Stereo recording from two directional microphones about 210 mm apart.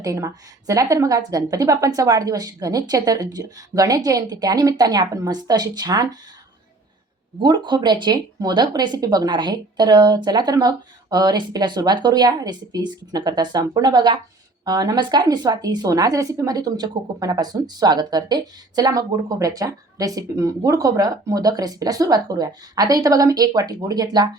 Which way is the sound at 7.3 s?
20° right (ahead or behind).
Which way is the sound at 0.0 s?
15° right (ahead or behind).